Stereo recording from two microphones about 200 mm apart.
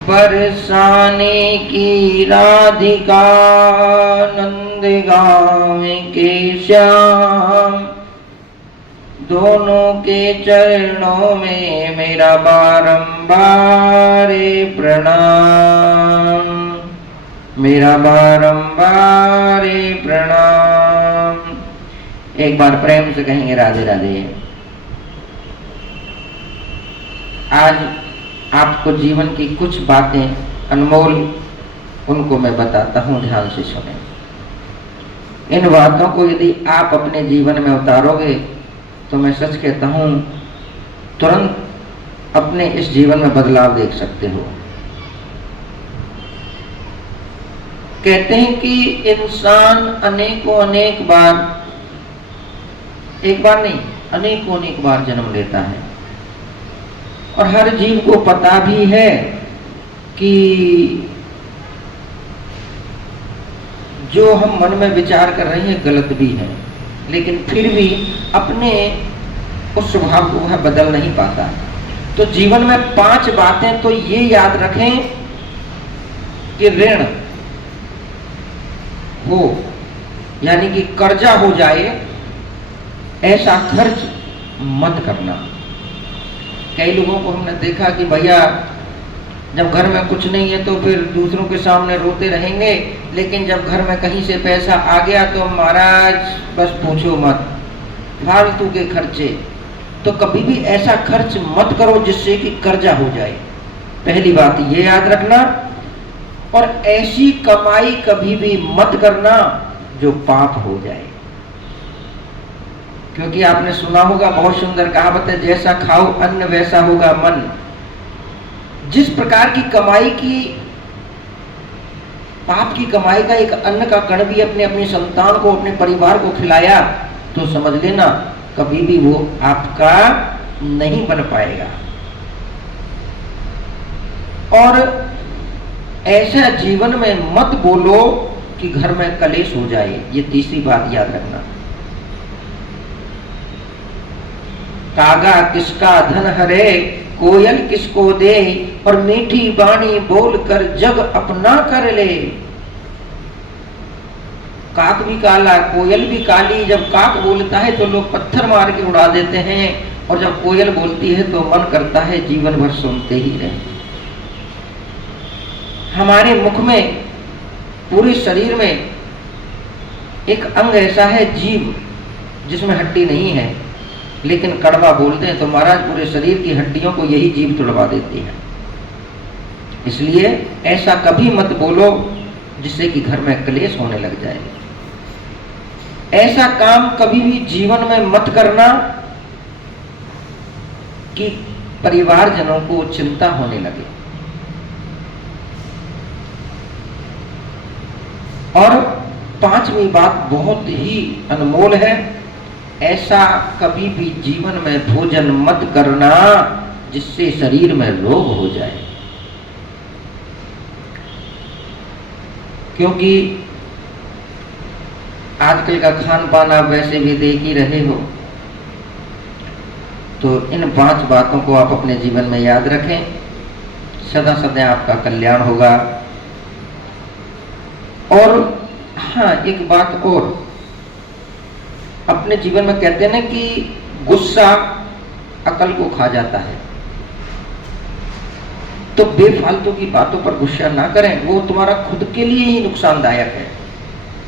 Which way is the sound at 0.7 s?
50° right (ahead or behind).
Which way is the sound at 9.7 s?
50° right (ahead or behind).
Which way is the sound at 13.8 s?
50° right (ahead or behind).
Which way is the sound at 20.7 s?
50° right (ahead or behind).